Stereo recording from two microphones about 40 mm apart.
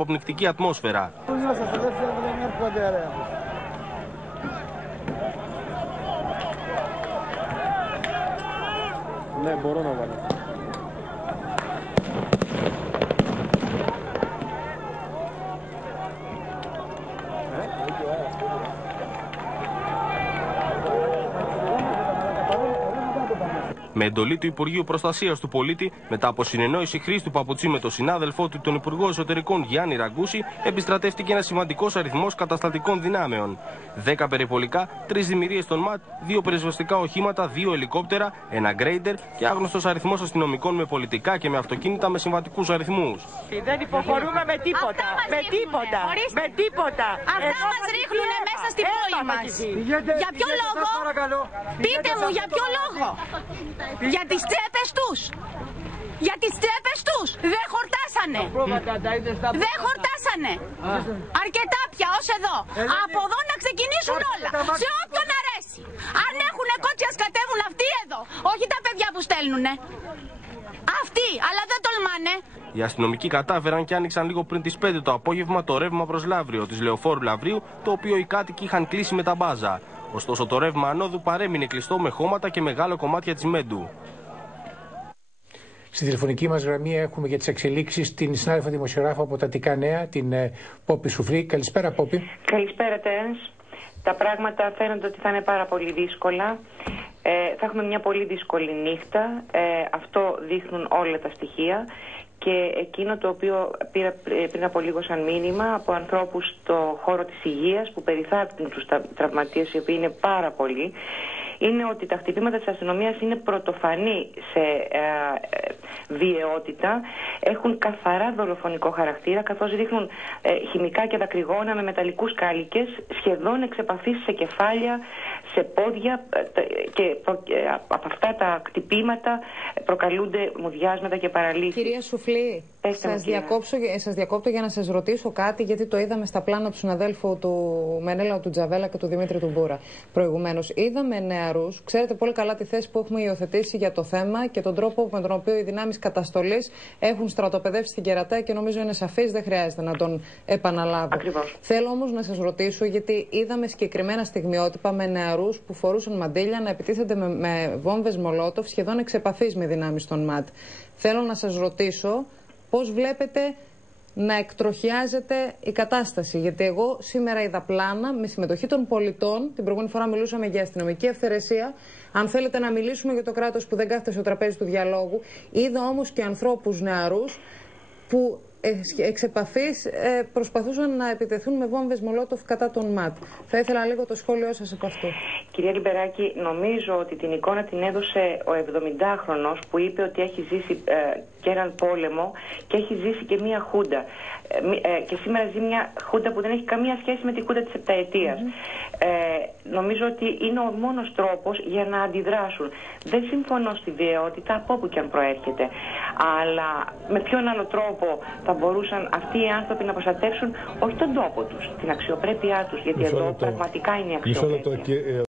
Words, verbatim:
Αποπνικτική ατμόσφαιρα. Ναι, μπορώ να βάλω. Με εντολή του Υπουργείου Προστασίας του Πολίτη, μετά από συνεννόηση Χρήστου Παπουτσί με τον συνάδελφό του, τον Υπουργό Εσωτερικών Γιάννη Ραγκούση, επιστρατεύτηκε ένας σημαντικός αριθμός καταστατικών δυνάμεων. Δέκα περιπολικά, τρεις δημιουργίες των ΜΑΤ, δύο πυροσβεστικά οχήματα, δύο ελικόπτερα, ένα γκρέιντερ και άγνωστος αριθμός αστυνομικών με πολιτικά και με αυτοκίνητα με συμβατικούς αριθμούς. Δεν υποχωρούμε με τίποτα. Με τίποτα. Με τίποτα. Αυτά μας ρίχνουνε μέσα στην πόλη μας. Για ποιο λόγο? Πείτε μου, για ποιο λόγο? Για τις τσέπες τους! Για τις τσέπες τους! Δεν χορτάσανε! Δεν χορτάσανε! Αρκετά πια ως εδώ! Από εδώ να ξεκινήσουν όλα! Σε όποιον αρέσει! Αν έχουνε κότσια κατέβουν αυτοί εδώ! Όχι τα παιδιά που στέλνουνε! Αυτοί! Αλλά δεν τολμάνε! Οι αστυνομικοί κατάφεραν και άνοιξαν λίγο πριν τις πέντε το απόγευμα το ρεύμα προς Λαύριο της Λεωφόρου Λαυρίου, το οποίο οι κάτοικοι είχαν κλείσει με τα μπάζα. Ωστόσο το ρεύμα ανόδου παρέμεινε κλειστό με χώματα και μεγάλο κομμάτια της Μέντου. Στη τηλεφωνική μας γραμμή έχουμε για τις εξελίξεις την συνάδελφα δημοσιογράφο από τα Αττικά Νέα, την ε, Πόπη Σουφρή. Καλησπέρα, Πόπη. Καλησπέρα, Τέρενς. Τα πράγματα φαίνονται ότι θα είναι πάρα πολύ δύσκολα. Ε, θα έχουμε μια πολύ δύσκολη νύχτα. Ε, αυτό δείχνουν όλα τα στοιχεία. Και εκείνο το οποίο πήρα πριν από λίγο σαν μήνυμα από ανθρώπους στο χώρο της υγείας που περιθάλπτουν τους τραυματίες, οι οποίοι είναι πάρα πολλοί, είναι ότι τα χτυπήματα της αστυνομίας είναι πρωτοφανή σε ε, ε, βιαιότητα, έχουν καθαρά δολοφονικό χαρακτήρα, καθώς δείχνουν ε, χημικά και δακρυγόνα με μεταλλικούς κάλικες, σχεδόν εξ επαφής σε κεφάλια, σε πόδια ε, και ε, από αυτά τα χτυπήματα προκαλούνται μουδιάσματα και παραλύσεις. Κυρία Σουφλή, σας, διακόψω, σας διακόπτω για να σας ρωτήσω κάτι, γιατί το είδαμε στα πλάνα του συναδέλφου του Μενέλαου του Τζαβέλα και του Δημήτρη του Μπούρα προηγουμένως. Είδαμε νεαρούς, ξέρετε πολύ καλά τη θέση που έχουμε υιοθετήσει για το θέμα και τον τρόπο με τον οποίο οι δυνάμεις καταστολής έχουν στρατοπεδεύσει την Κερατέα και νομίζω είναι σαφής, δεν χρειάζεται να τον επαναλάβω. Ακριβώς. Θέλω όμως να σας ρωτήσω, γιατί είδαμε συγκεκριμένα στιγμιότυπα με νεαρούς που φορούσαν μαντίλια να επιτίθενται με, με βόμβες Μολότοφ σχεδόν εξ επαφής με δυνάμεις των ΜΑΤ. Θέλω να σας ρωτήσω πώς βλέπετε να εκτροχιάζεται η κατάσταση. Γιατί εγώ σήμερα είδα πλάνα με συμμετοχή των πολιτών. Την προηγούμενη φορά μιλούσαμε για αστυνομική ευθερεσία. Αν θέλετε να μιλήσουμε για το κράτος που δεν κάθεται στο τραπέζι του διαλόγου. Είδα όμως και ανθρώπους νεαρούς που εξ επαφής ε, προσπαθούσαν να επιτεθούν με βόμβες Μολότοφ κατά τον ΜΑΤ. Θα ήθελα λίγο το σχόλιο σας από αυτό. Κυρία Λιμπεράκη, νομίζω ότι την εικόνα την έδωσε ο εβδομηντάχρονος που είπε ότι έχει ζήσει ε, και έναν πόλεμο και έχει ζήσει και μία χούντα. Ε, και σήμερα ζει μια χούντα που δεν έχει καμία σχέση με τη χούντα της επταετίας. Mm-hmm. ε, νομίζω ότι είναι ο μόνος τρόπος για να αντιδράσουν. Δεν συμφωνώ στη βιαιότητα από όπου και αν προέρχεται. Αλλά με ποιον άλλο τρόπο θα μπορούσαν αυτοί οι άνθρωποι να προστατεύσουν όχι τον τόπο τους, την αξιοπρέπειά τους. Γιατί εδώ πραγματικά είναι η αξιοπρέπεια.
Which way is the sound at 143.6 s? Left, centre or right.
Right.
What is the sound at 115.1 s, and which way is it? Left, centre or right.
Speech, centre.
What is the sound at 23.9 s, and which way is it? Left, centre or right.
Speech, right.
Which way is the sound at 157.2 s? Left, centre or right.
Right.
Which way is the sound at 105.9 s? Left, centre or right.
Right.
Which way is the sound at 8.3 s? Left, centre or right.
Right.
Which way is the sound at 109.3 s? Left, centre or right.
Right.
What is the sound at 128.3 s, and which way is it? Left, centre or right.
A woman's voice, right.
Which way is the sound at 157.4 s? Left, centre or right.
Right.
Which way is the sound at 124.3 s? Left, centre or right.
Right.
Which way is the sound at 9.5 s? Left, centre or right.
Right.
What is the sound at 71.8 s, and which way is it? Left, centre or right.
A man's voice, right.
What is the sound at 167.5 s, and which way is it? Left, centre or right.
Speech, right.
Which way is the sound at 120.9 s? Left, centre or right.
Right.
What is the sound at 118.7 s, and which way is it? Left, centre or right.
Speech, right.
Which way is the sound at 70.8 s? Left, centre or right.
Right.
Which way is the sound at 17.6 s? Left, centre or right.
Right.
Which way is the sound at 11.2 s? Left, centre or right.
Right.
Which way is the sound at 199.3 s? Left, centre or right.
Right.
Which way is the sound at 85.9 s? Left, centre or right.
Right.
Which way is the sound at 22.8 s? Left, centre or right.
Right.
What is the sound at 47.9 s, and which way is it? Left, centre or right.
A woman's voice, right.